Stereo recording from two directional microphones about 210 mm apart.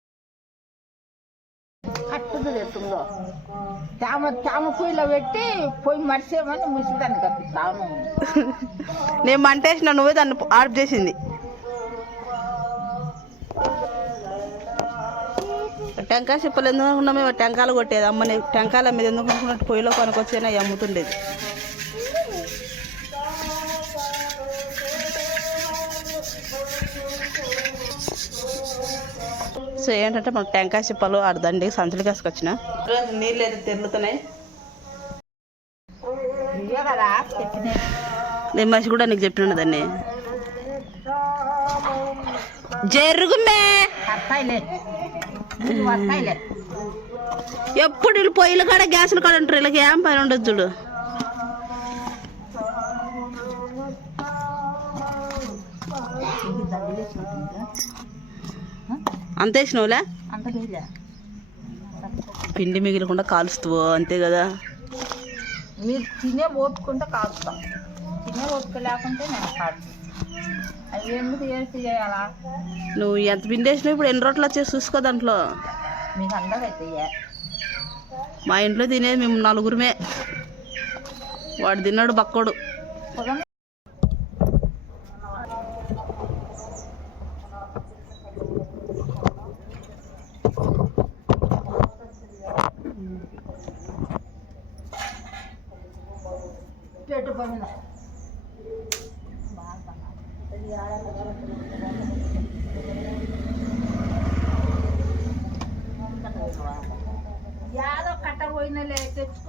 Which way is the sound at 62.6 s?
Centre (ahead or behind).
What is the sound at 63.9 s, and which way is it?
A woman's voice, 10° right (ahead or behind).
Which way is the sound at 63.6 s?
30° right (ahead or behind).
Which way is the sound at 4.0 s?
5° right (ahead or behind).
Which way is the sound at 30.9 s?
10° right (ahead or behind).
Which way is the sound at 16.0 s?
15° right (ahead or behind).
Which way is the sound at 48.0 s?
20° right (ahead or behind).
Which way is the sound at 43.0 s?
Centre (ahead or behind).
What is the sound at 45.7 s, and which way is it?
A woman's voice, 10° right (ahead or behind).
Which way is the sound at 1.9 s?
5° right (ahead or behind).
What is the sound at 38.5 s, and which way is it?
A man's voice, centre (ahead or behind).